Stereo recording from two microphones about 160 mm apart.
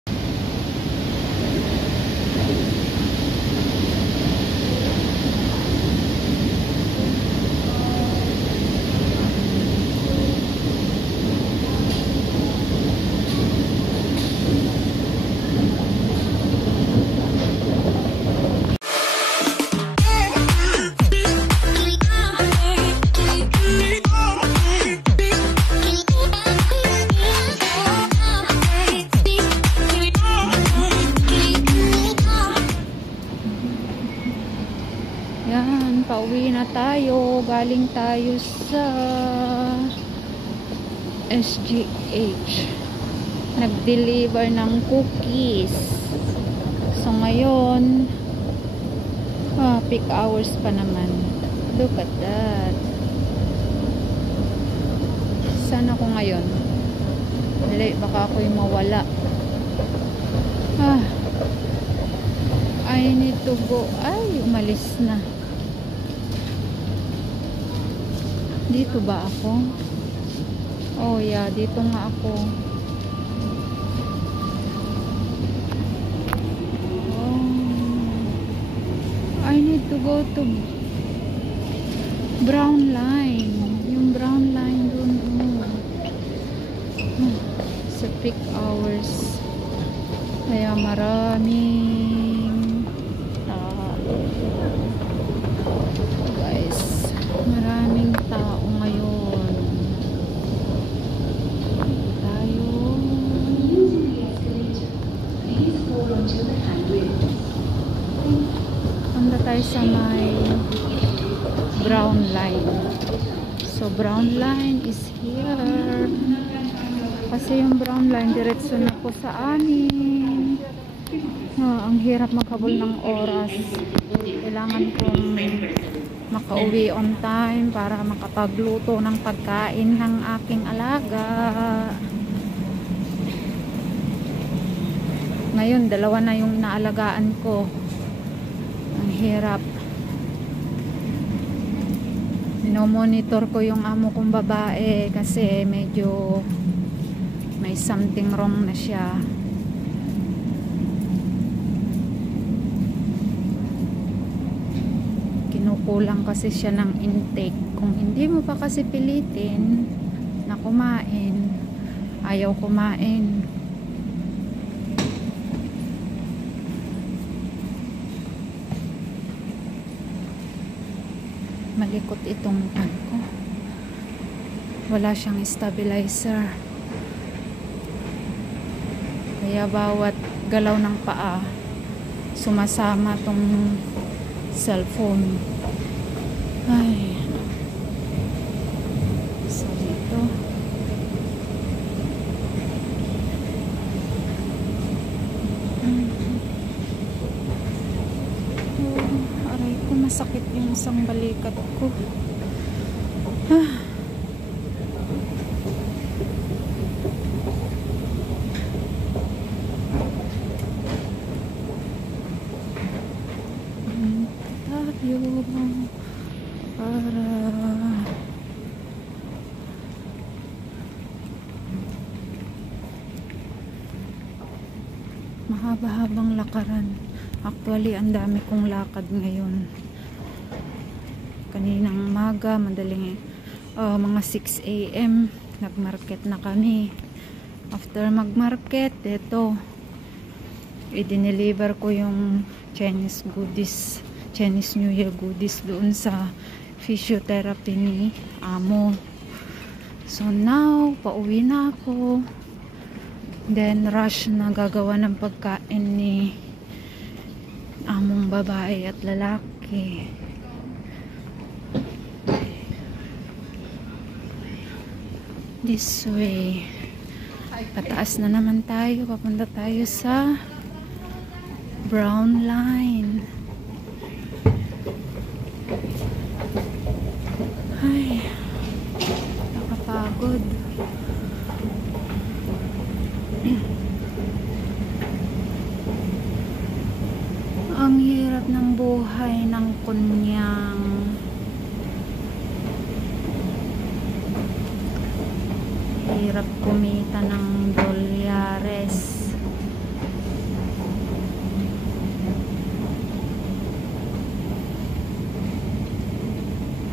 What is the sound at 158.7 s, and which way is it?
Speech, centre (ahead or behind).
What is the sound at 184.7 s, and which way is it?
Speech, centre (ahead or behind).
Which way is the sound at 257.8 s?
Centre (ahead or behind).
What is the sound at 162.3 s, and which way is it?
Speech, centre (ahead or behind).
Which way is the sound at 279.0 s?
55° left (ahead or behind).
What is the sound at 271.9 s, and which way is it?
A woman's voice, centre (ahead or behind).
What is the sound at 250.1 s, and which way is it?
Speech, centre (ahead or behind).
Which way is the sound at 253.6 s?
Centre (ahead or behind).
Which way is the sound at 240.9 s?
Centre (ahead or behind).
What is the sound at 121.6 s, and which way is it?
Speech, 15° left (ahead or behind).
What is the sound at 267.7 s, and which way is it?
A woman's voice, centre (ahead or behind).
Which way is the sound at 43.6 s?
5° left (ahead or behind).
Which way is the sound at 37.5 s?
Centre (ahead or behind).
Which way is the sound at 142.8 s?
Centre (ahead or behind).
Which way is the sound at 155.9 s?
5° right (ahead or behind).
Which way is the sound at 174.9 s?
Centre (ahead or behind).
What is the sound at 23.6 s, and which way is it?
Music, centre (ahead or behind).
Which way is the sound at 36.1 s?
Centre (ahead or behind).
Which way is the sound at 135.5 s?
Centre (ahead or behind).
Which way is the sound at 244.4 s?
Centre (ahead or behind).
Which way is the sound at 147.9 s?
Centre (ahead or behind).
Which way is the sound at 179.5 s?
Centre (ahead or behind).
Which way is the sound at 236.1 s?
Centre (ahead or behind).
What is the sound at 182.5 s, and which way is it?
Speech, centre (ahead or behind).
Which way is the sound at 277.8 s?
5° right (ahead or behind).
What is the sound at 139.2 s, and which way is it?
Speech, 5° right (ahead or behind).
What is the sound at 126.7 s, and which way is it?
Speech, centre (ahead or behind).